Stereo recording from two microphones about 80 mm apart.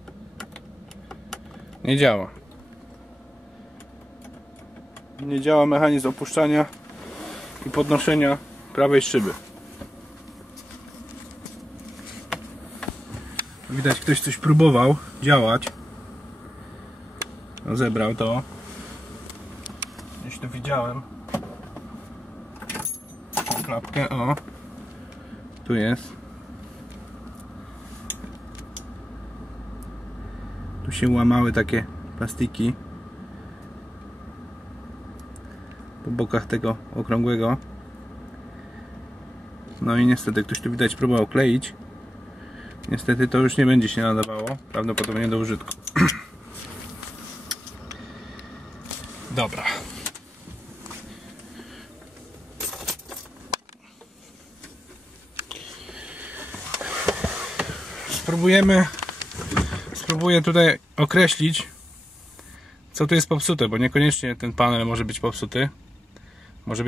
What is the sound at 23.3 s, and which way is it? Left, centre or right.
Keys jangling, left.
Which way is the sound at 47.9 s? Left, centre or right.
Centre.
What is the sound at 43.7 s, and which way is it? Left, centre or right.
Speech, centre.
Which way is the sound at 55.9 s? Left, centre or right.
Centre.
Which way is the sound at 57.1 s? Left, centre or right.
Centre.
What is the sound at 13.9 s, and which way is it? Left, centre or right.
Speech, centre.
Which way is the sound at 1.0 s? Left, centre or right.
Centre.